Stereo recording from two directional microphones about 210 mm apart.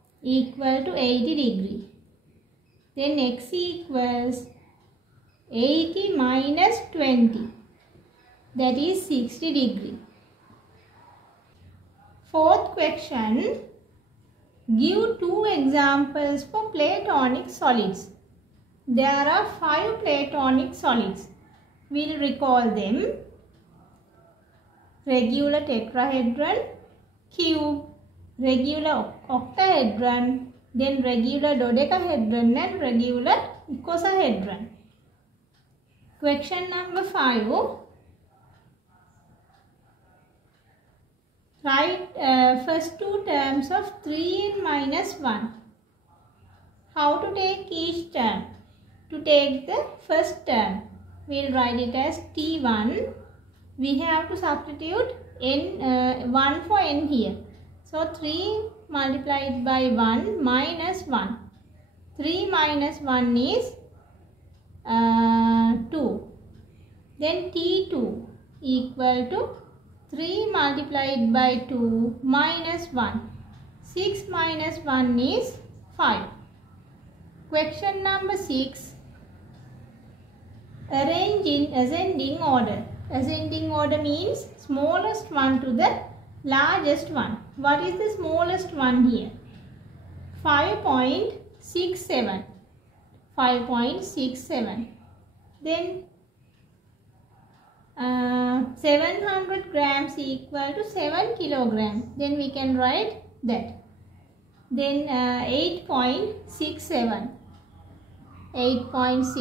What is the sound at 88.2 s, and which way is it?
A woman's voice, 25° right (ahead or behind).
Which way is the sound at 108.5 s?
15° right (ahead or behind).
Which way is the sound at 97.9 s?
20° right (ahead or behind).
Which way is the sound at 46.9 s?
25° right (ahead or behind).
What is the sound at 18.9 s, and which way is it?
A woman's voice, 20° right (ahead or behind).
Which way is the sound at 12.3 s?
20° right (ahead or behind).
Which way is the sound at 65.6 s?
25° right (ahead or behind).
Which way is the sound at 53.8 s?
25° right (ahead or behind).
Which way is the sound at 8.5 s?
25° right (ahead or behind).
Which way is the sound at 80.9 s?
25° right (ahead or behind).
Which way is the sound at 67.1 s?
25° right (ahead or behind).